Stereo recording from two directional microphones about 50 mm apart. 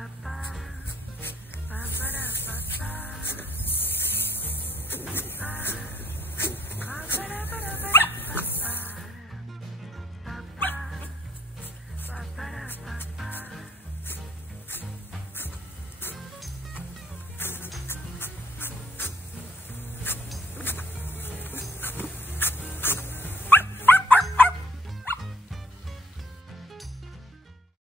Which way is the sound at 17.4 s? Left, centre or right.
Left.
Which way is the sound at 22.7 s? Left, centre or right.
Left.